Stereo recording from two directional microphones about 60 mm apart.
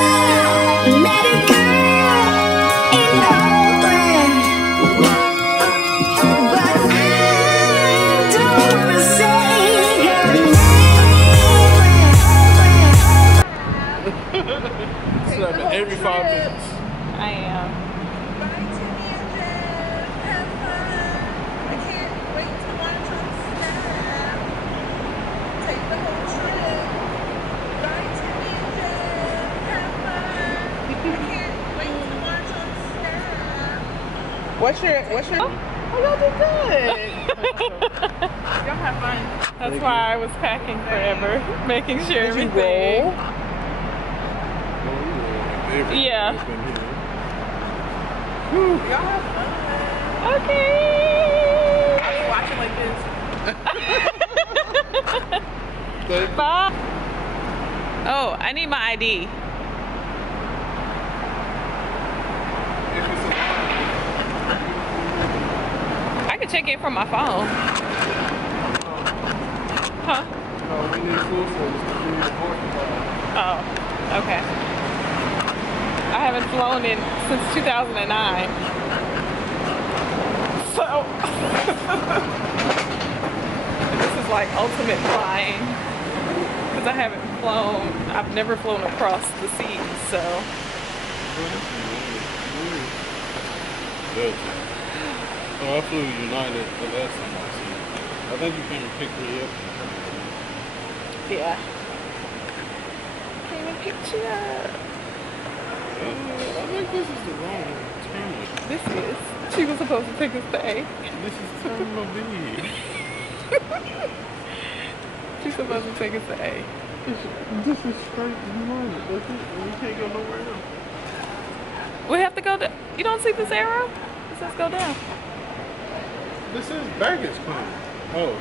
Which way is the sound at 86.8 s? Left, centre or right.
Centre.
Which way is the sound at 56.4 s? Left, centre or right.
Centre.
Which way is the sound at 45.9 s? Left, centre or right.
Centre.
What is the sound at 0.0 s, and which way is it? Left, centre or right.
Music, centre.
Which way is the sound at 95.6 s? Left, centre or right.
Centre.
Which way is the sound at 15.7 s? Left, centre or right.
Centre.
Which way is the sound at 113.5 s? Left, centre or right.
Centre.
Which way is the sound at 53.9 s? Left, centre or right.
Right.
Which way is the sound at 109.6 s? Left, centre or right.
Centre.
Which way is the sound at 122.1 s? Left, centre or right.
Centre.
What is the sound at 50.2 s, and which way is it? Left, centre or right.
Speech, centre.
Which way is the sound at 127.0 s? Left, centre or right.
Right.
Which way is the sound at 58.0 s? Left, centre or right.
Centre.